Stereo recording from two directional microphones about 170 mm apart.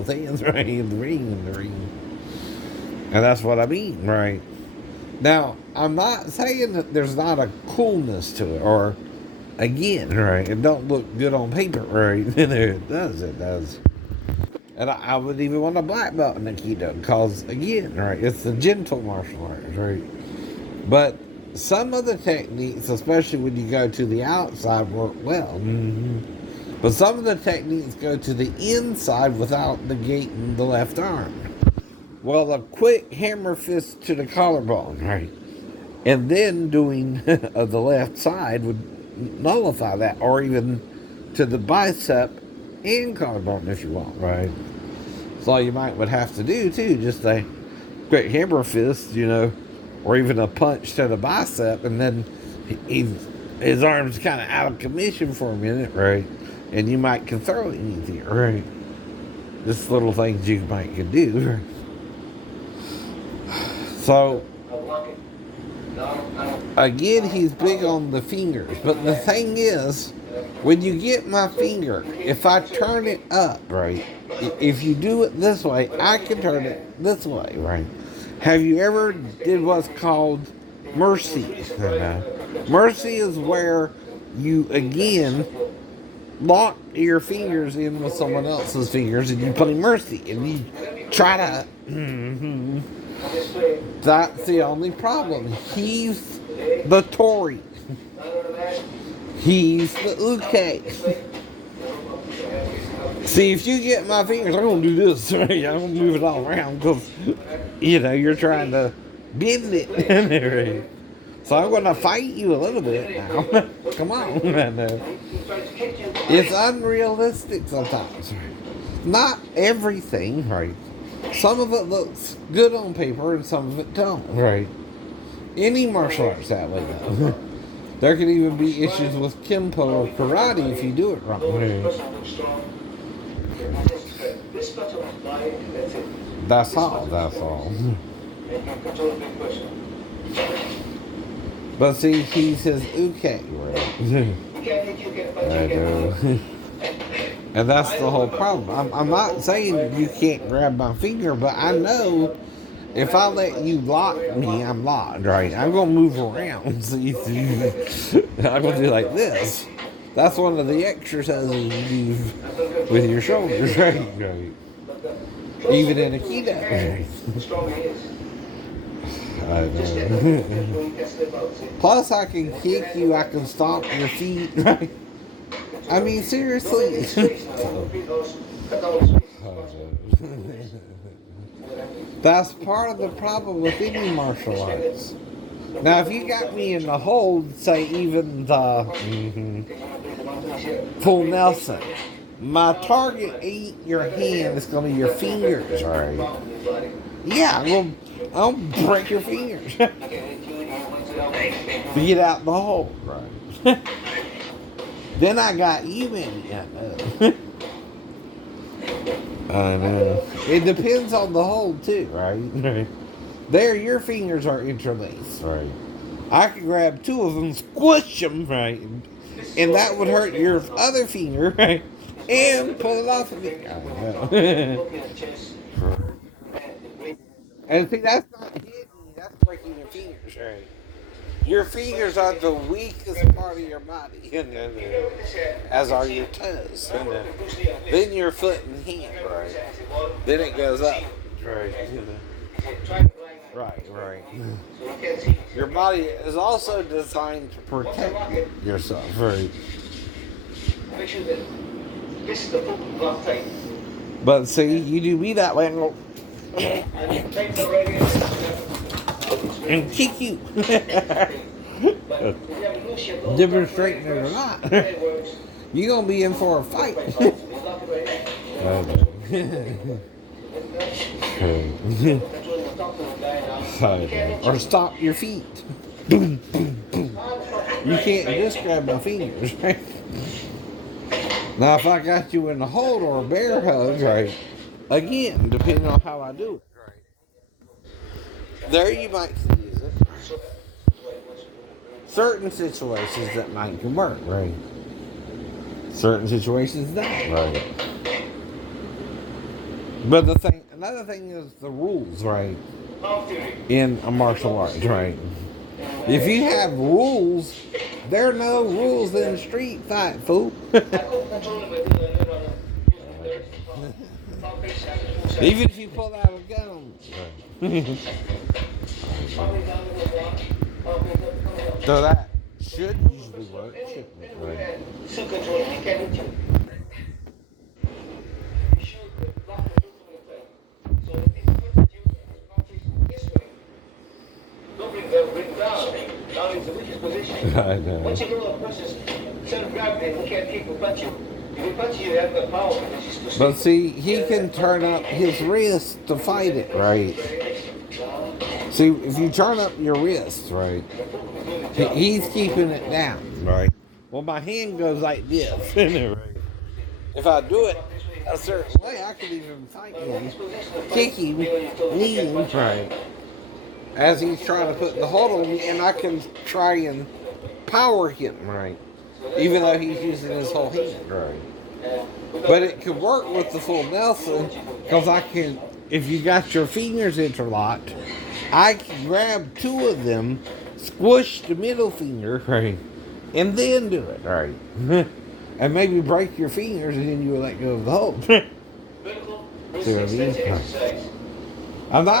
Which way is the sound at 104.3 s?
70° left (ahead or behind).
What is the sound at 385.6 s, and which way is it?
Speech, 50° left (ahead or behind).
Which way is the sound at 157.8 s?
65° left (ahead or behind).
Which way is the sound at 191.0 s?
50° left (ahead or behind).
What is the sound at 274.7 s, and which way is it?
Speech, 65° left (ahead or behind).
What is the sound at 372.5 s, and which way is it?
Speech, 70° left (ahead or behind).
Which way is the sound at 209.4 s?
45° left (ahead or behind).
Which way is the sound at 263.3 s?
60° left (ahead or behind).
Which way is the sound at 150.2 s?
60° left (ahead or behind).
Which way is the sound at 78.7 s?
90° left.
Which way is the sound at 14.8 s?
85° left.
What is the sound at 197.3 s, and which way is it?
A man's voice, 45° left (ahead or behind).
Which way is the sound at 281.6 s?
70° left (ahead or behind).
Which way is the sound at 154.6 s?
65° left (ahead or behind).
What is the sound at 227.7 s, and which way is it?
Speech, 70° left (ahead or behind).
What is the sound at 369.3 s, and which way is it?
A man's voice, 65° left (ahead or behind).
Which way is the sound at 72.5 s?
70° left (ahead or behind).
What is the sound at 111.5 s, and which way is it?
Speech, 50° left (ahead or behind).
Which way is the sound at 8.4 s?
55° left (ahead or behind).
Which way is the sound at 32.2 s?
50° left (ahead or behind).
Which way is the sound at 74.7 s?
55° left (ahead or behind).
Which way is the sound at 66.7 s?
70° left (ahead or behind).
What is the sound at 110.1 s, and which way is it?
A man's voice, 60° left (ahead or behind).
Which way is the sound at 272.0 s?
75° left (ahead or behind).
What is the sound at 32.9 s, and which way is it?
Speech, 40° left (ahead or behind).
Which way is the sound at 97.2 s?
50° left (ahead or behind).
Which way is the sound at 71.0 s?
20° left (ahead or behind).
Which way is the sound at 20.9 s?
75° left (ahead or behind).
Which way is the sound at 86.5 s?
70° left (ahead or behind).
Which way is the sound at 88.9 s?
65° left (ahead or behind).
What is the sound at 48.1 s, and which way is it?
Speech, 55° left (ahead or behind).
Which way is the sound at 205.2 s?
50° left (ahead or behind).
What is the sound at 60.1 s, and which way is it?
Speech, 65° left (ahead or behind).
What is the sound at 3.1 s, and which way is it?
Speech, 75° left (ahead or behind).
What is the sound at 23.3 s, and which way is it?
Speech, 70° left (ahead or behind).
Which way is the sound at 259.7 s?
40° left (ahead or behind).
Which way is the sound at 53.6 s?
60° left (ahead or behind).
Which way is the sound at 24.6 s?
75° left (ahead or behind).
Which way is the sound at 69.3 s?
20° left (ahead or behind).